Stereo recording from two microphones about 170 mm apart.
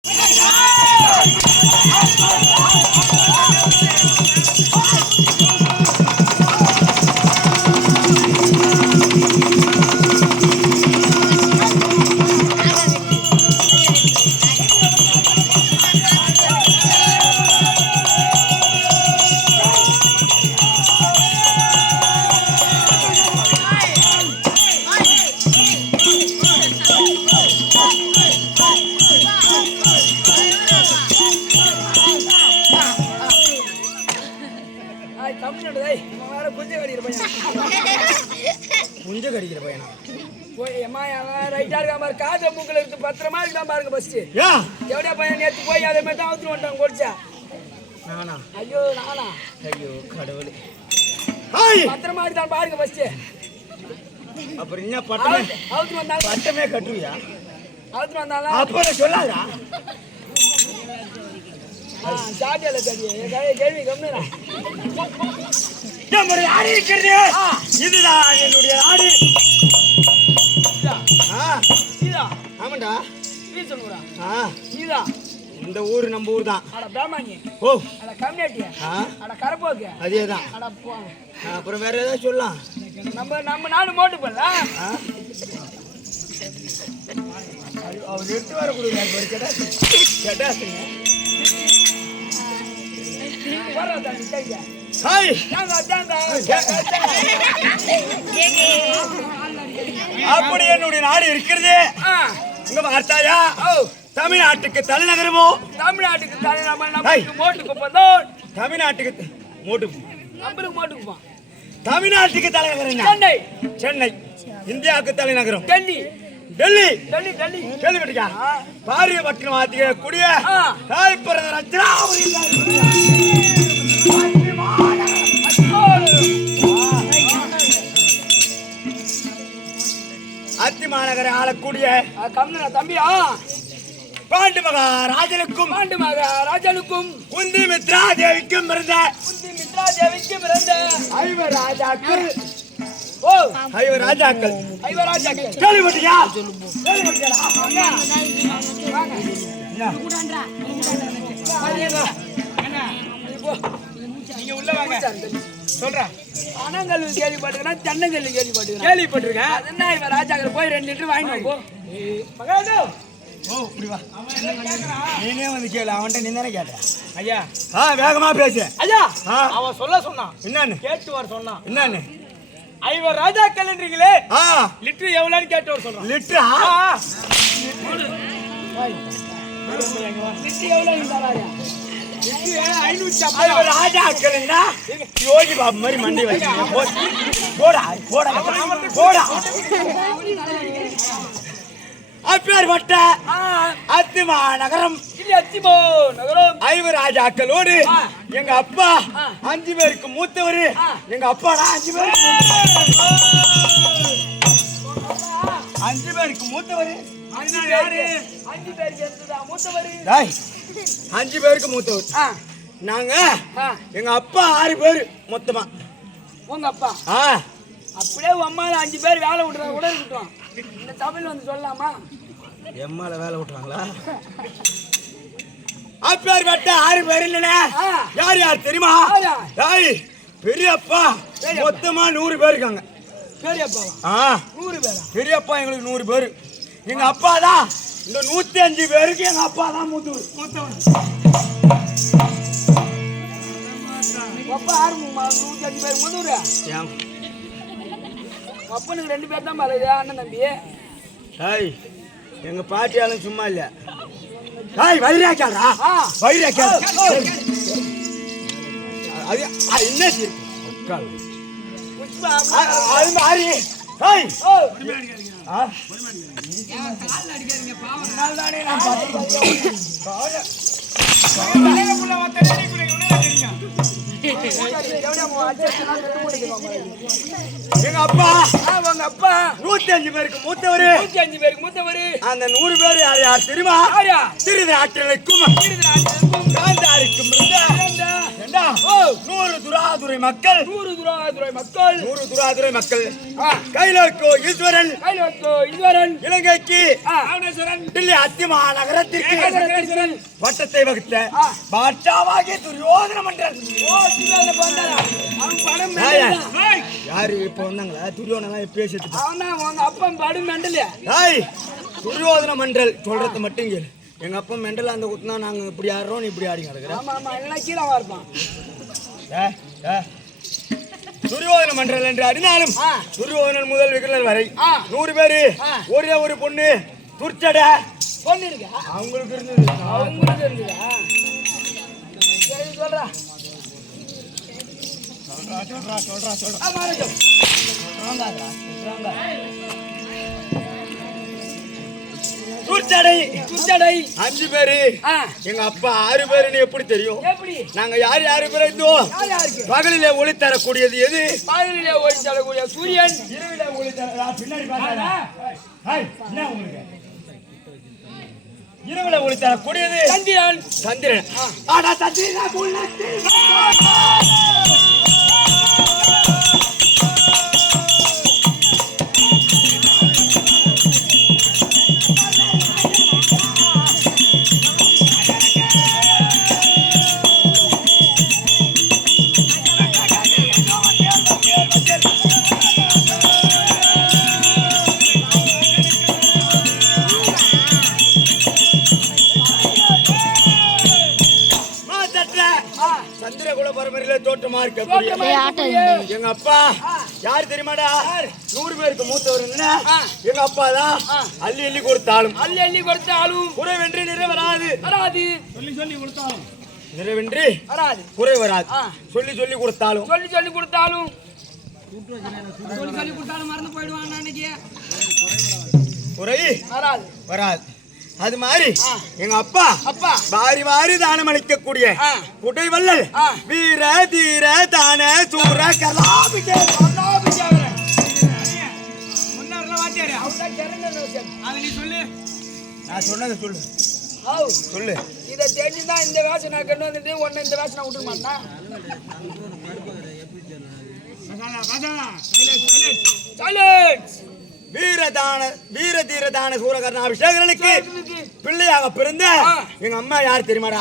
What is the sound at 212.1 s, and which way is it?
Speech, centre (ahead or behind).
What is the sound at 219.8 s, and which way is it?
A man's voice, 20° left (ahead or behind).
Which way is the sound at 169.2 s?
25° left (ahead or behind).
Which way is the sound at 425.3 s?
Centre (ahead or behind).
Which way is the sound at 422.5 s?
5° left (ahead or behind).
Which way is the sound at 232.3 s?
10° left (ahead or behind).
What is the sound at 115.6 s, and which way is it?
Speech, 15° left (ahead or behind).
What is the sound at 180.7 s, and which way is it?
Speech, 50° right (ahead or behind).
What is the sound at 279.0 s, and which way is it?
A man's voice, 10° left (ahead or behind).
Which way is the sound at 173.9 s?
15° left (ahead or behind).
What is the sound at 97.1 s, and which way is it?
Speech, 90° left.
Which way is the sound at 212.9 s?
10° left (ahead or behind).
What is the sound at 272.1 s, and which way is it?
Music, 40° left (ahead or behind).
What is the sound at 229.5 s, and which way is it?
A man's voice, 10° left (ahead or behind).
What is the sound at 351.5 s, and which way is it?
A man's voice, 30° left (ahead or behind).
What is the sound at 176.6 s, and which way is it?
Speech, 5° left (ahead or behind).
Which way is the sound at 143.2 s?
10° left (ahead or behind).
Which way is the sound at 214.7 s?
10° left (ahead or behind).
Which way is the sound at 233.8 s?
Centre (ahead or behind).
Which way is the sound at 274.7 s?
30° left (ahead or behind).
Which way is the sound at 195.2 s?
15° left (ahead or behind).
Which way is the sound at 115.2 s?
5° left (ahead or behind).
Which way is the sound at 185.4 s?
10° left (ahead or behind).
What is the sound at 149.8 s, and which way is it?
Speech, centre (ahead or behind).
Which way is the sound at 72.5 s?
5° right (ahead or behind).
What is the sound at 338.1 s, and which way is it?
Speech, 5° right (ahead or behind).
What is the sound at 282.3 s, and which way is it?
A man's voice, 10° left (ahead or behind).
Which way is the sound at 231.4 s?
Centre (ahead or behind).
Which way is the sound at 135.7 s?
15° right (ahead or behind).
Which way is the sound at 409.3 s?
10° left (ahead or behind).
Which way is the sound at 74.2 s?
Centre (ahead or behind).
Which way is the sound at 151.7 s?
5° right (ahead or behind).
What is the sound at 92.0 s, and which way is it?
Music, 55° right (ahead or behind).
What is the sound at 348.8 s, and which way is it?
A man's voice, 20° left (ahead or behind).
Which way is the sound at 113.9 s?
Centre (ahead or behind).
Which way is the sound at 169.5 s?
5° left (ahead or behind).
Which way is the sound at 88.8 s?
10° left (ahead or behind).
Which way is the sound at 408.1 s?
10° left (ahead or behind).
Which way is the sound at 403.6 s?
5° right (ahead or behind).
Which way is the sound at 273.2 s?
25° left (ahead or behind).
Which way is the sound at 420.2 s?
15° left (ahead or behind).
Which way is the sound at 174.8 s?
5° left (ahead or behind).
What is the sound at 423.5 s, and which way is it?
A man's voice, 10° left (ahead or behind).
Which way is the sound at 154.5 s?
10° right (ahead or behind).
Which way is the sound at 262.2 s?
25° left (ahead or behind).